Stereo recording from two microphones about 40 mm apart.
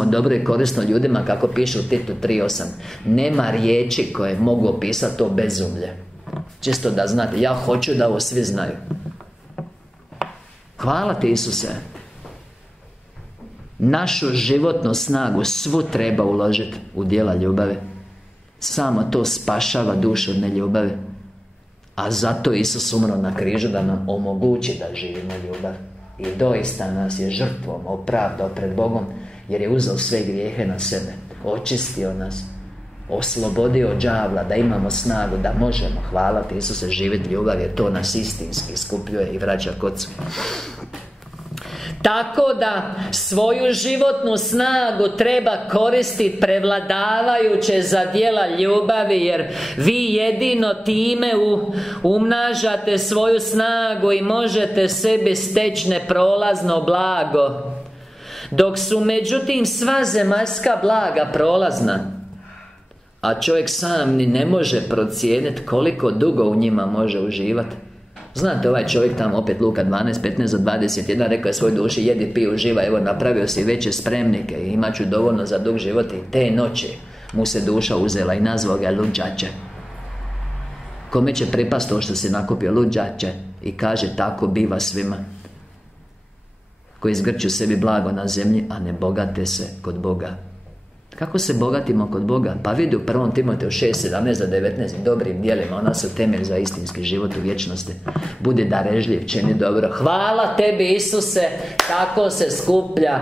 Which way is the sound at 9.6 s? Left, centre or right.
Centre.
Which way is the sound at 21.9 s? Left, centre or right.
Centre.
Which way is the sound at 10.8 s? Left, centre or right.
Centre.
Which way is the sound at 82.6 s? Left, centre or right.
Centre.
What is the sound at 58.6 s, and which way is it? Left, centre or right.
A woman's voice, centre.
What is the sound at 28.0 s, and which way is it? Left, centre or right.
Speech, centre.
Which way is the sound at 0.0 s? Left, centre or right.
Centre.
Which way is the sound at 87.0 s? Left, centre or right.
Centre.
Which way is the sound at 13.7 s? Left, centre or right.
Centre.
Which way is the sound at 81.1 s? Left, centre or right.
Centre.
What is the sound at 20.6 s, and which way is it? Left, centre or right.
Speech, centre.